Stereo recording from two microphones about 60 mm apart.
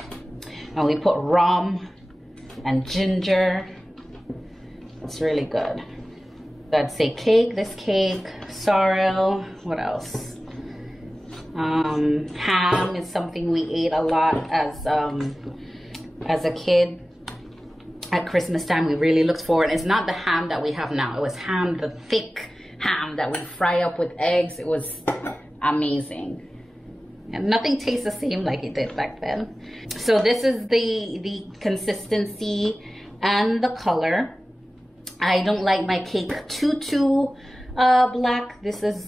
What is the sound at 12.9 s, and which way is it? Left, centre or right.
Speech, centre.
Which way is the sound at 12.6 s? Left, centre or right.
Centre.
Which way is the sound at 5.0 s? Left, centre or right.
Centre.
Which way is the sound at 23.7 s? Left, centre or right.
Centre.